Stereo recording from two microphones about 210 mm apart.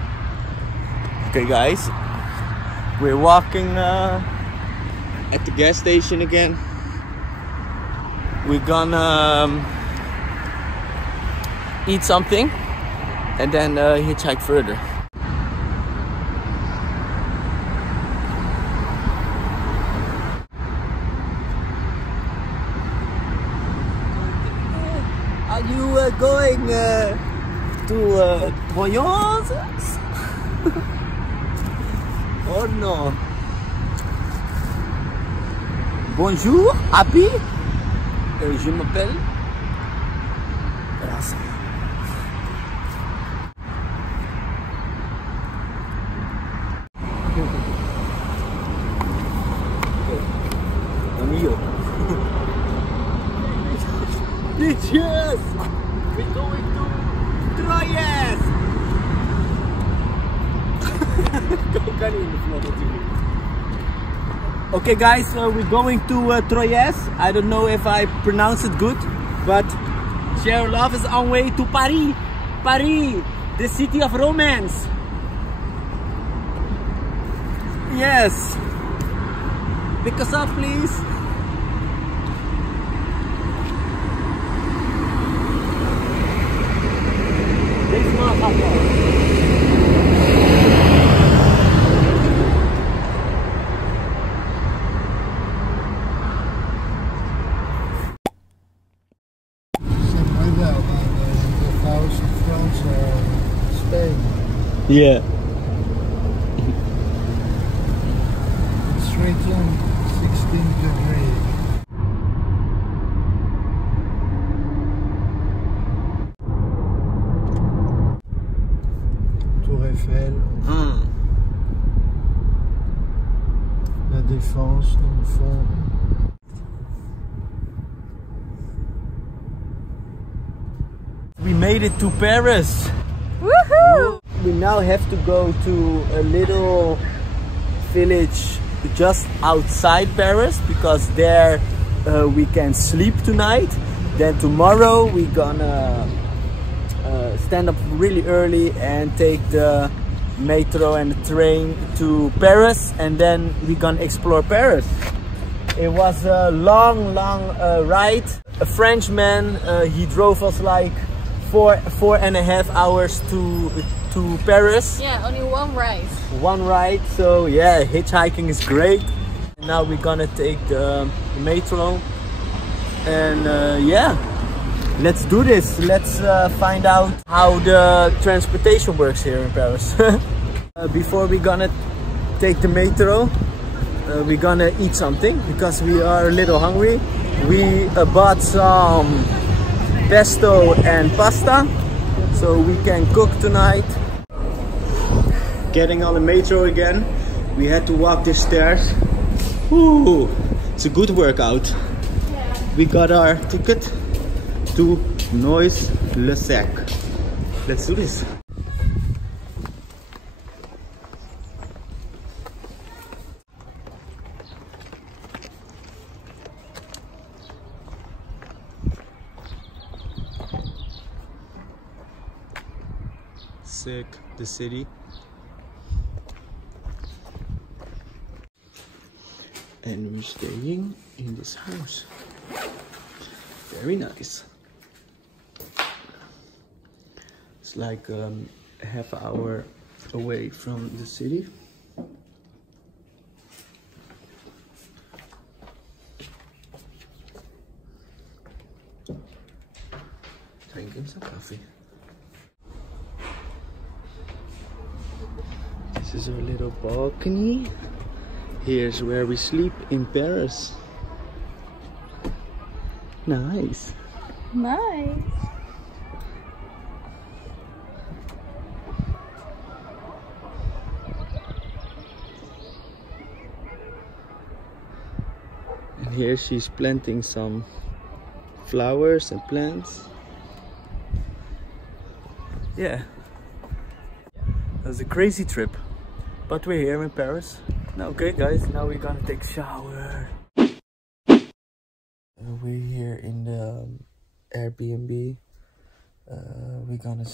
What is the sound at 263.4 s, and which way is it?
A man's voice, 10° right (ahead or behind).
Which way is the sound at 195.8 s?
15° right (ahead or behind).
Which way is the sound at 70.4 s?
5° right (ahead or behind).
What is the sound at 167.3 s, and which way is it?
Speech, 5° right (ahead or behind).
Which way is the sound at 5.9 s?
35° right (ahead or behind).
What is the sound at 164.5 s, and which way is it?
Speech, 5° right (ahead or behind).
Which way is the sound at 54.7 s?
5° right (ahead or behind).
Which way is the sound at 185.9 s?
15° left (ahead or behind).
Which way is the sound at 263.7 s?
25° right (ahead or behind).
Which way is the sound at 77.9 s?
10° right (ahead or behind).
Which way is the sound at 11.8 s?
5° right (ahead or behind).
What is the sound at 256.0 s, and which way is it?
A man's voice, 5° right (ahead or behind).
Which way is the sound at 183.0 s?
15° left (ahead or behind).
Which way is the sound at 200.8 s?
20° right (ahead or behind).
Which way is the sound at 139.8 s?
5° right (ahead or behind).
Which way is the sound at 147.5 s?
15° right (ahead or behind).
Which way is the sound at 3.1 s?
Centre (ahead or behind).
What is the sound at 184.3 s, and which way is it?
Speech, 15° left (ahead or behind).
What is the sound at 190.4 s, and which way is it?
Speech, 15° left (ahead or behind).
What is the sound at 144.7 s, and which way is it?
Speech, 10° right (ahead or behind).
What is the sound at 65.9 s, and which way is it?
Speech, 15° right (ahead or behind).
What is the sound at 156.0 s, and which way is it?
Speech, 10° right (ahead or behind).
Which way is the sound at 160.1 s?
10° right (ahead or behind).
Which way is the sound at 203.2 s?
15° right (ahead or behind).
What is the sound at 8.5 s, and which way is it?
Speech, centre (ahead or behind).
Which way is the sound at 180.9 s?
15° left (ahead or behind).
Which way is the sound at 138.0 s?
15° right (ahead or behind).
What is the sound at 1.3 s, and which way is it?
Speech, centre (ahead or behind).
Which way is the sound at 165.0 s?
20° right (ahead or behind).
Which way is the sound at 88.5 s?
45° right (ahead or behind).